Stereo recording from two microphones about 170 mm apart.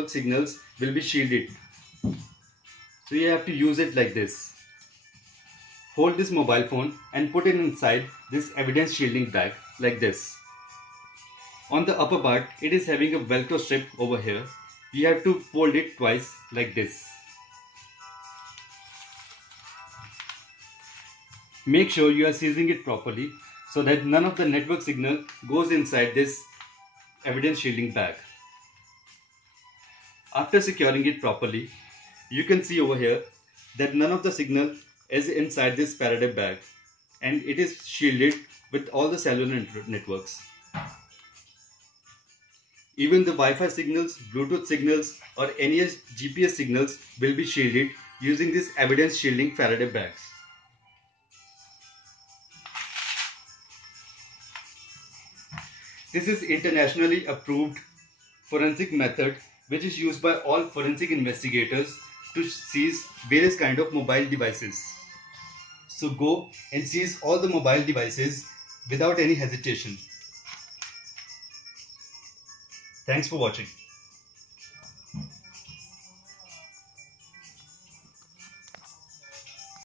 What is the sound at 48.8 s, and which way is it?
Speech, 50° left (ahead or behind).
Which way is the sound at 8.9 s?
60° left (ahead or behind).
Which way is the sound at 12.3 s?
55° left (ahead or behind).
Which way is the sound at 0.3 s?
65° left (ahead or behind).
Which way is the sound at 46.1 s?
45° left (ahead or behind).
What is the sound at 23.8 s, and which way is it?
Speech, 45° left (ahead or behind).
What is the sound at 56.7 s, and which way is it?
Speech, 55° left (ahead or behind).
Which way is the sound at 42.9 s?
45° left (ahead or behind).